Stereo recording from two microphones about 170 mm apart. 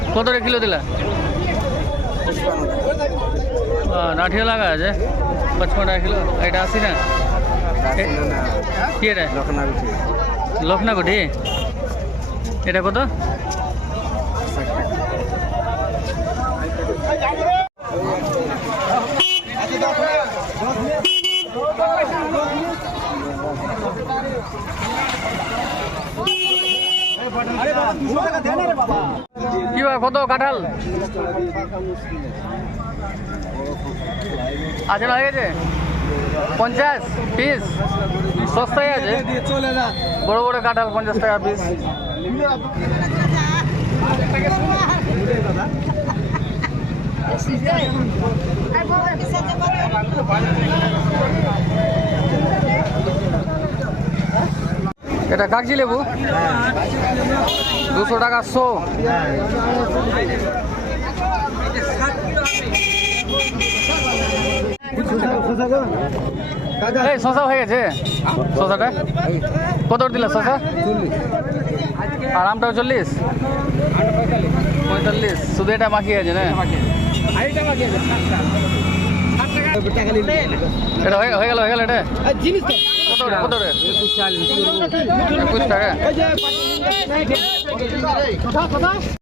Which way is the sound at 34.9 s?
10° right (ahead or behind).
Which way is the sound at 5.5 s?
20° right (ahead or behind).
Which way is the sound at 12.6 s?
5° right (ahead or behind).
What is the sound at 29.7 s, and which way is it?
Speech, 15° right (ahead or behind).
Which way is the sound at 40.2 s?
10° right (ahead or behind).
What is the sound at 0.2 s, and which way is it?
Speech, 20° right (ahead or behind).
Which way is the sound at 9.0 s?
5° right (ahead or behind).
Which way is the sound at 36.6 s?
10° right (ahead or behind).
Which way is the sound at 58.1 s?
15° right (ahead or behind).